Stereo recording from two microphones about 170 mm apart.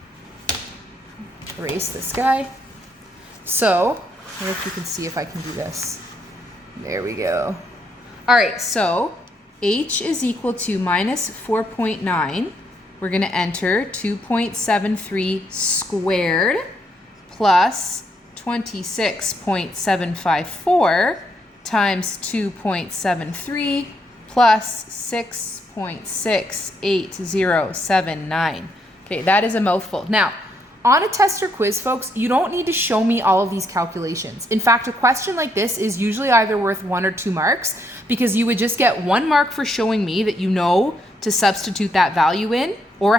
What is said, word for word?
erase this guy. So, I don't know if you can see if I can do this. There we go. All right, so H is equal to minus four point nine. We're going to enter two point seven three squared plus twenty-six point seven five four times two point seven three plus six point six eight zero seven nine. Okay, that is a mouthful. Now, on a test or quiz, folks, you don't need to show me all of these calculations. In fact, a question like this is usually either worth one or two marks because you would just get one mark for showing me that you know to substitute that value in, or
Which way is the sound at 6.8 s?
20° right (ahead or behind).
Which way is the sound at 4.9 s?
20° right (ahead or behind).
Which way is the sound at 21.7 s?
5° left (ahead or behind).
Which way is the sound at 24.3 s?
5° left (ahead or behind).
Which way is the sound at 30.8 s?
20° right (ahead or behind).